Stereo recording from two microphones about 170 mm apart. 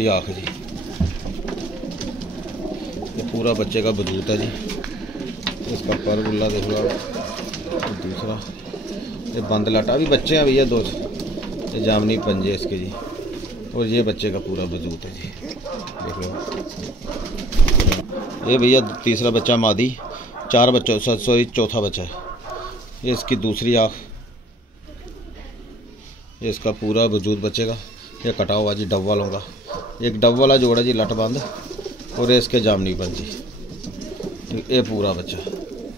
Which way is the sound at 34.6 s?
65° left (ahead or behind).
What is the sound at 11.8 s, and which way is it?
A man's voice, 65° left (ahead or behind).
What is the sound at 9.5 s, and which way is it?
A man's voice, 70° left (ahead or behind).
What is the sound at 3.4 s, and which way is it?
Speech, 55° left (ahead or behind).